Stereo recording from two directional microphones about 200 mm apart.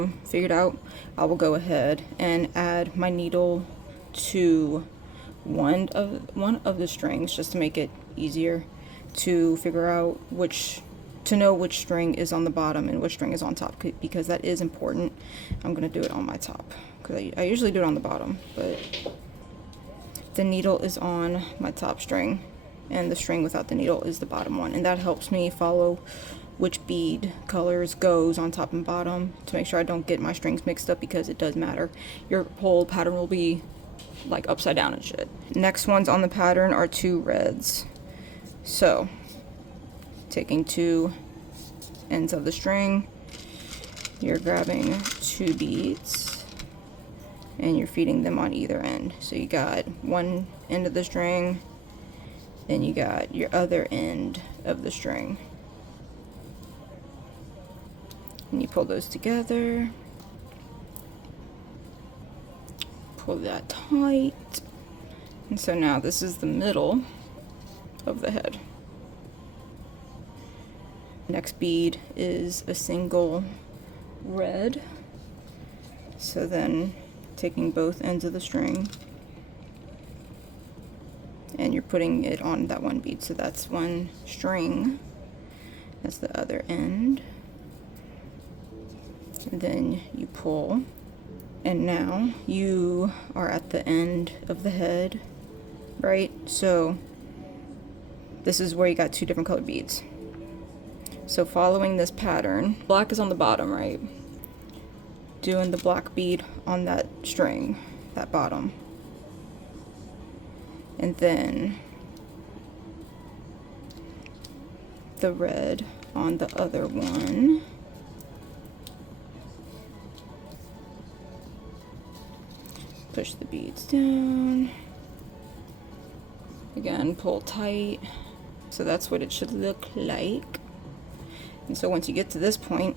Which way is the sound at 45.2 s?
40° right (ahead or behind).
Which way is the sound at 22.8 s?
40° right (ahead or behind).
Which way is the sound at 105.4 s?
35° right (ahead or behind).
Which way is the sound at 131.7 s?
35° right (ahead or behind).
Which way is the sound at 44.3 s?
35° right (ahead or behind).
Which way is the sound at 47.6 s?
40° right (ahead or behind).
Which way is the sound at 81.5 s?
40° right (ahead or behind).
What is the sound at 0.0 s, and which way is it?
Speech, 40° right (ahead or behind).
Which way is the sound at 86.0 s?
40° right (ahead or behind).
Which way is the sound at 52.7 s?
40° right (ahead or behind).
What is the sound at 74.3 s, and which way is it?
Speech, 50° right (ahead or behind).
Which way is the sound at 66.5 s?
35° right (ahead or behind).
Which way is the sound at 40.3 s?
40° right (ahead or behind).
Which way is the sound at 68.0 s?
40° right (ahead or behind).